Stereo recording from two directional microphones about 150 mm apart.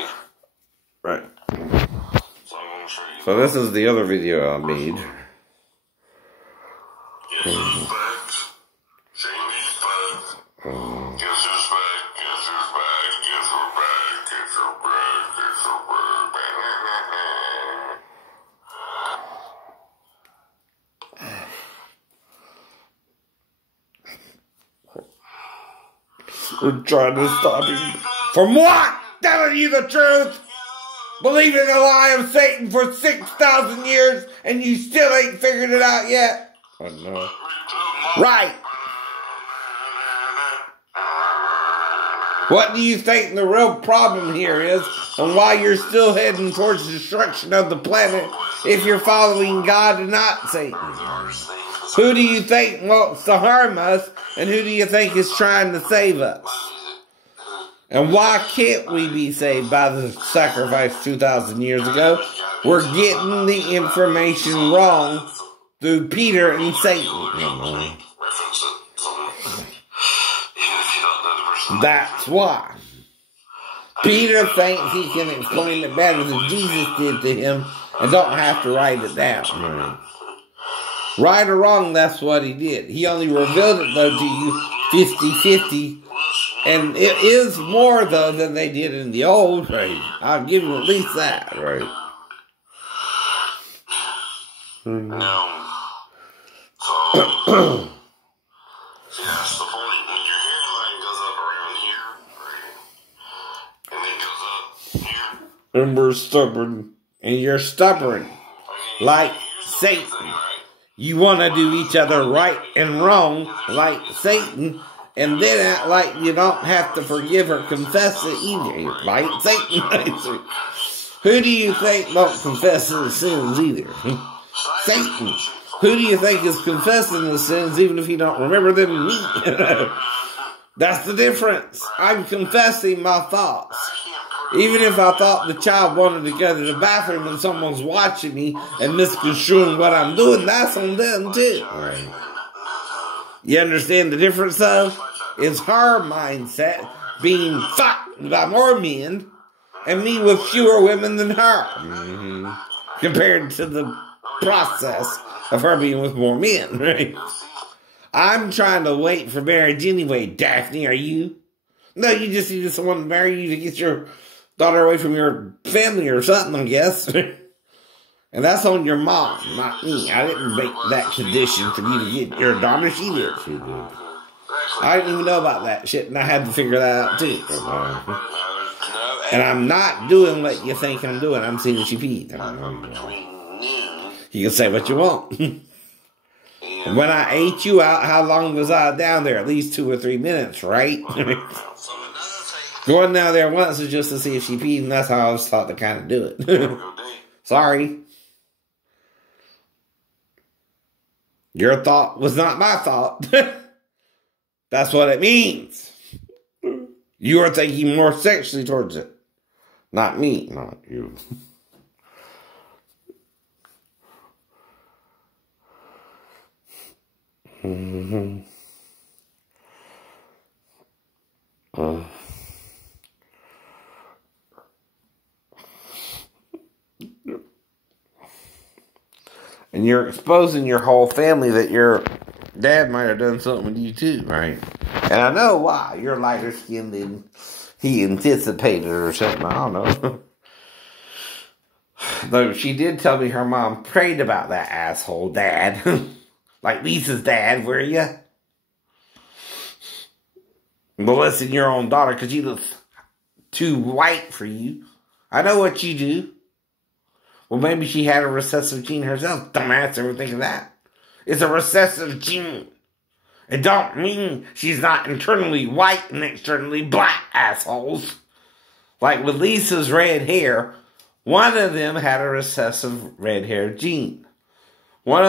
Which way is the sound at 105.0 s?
45° left (ahead or behind).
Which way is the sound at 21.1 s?
10° right (ahead or behind).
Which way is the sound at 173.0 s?
25° left (ahead or behind).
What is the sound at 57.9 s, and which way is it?
Speech, 50° right (ahead or behind).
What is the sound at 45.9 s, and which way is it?
A man's voice, 55° right (ahead or behind).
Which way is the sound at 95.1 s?
20° left (ahead or behind).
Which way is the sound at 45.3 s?
45° right (ahead or behind).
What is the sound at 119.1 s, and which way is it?
Speech, 40° right (ahead or behind).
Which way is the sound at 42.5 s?
50° right (ahead or behind).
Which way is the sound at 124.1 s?
40° left (ahead or behind).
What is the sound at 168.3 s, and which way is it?
Speech, 40° right (ahead or behind).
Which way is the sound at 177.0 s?
25° left (ahead or behind).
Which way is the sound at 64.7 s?
55° right (ahead or behind).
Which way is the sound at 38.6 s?
30° left (ahead or behind).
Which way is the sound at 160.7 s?
45° right (ahead or behind).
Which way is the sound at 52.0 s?
55° right (ahead or behind).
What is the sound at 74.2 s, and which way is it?
Speech, 35° right (ahead or behind).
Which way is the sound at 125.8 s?
45° right (ahead or behind).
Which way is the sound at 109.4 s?
45° left (ahead or behind).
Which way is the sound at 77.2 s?
35° right (ahead or behind).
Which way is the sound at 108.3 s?
45° left (ahead or behind).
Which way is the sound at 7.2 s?
45° left (ahead or behind).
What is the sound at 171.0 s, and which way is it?
Speech, 30° left (ahead or behind).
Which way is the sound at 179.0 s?
10° left (ahead or behind).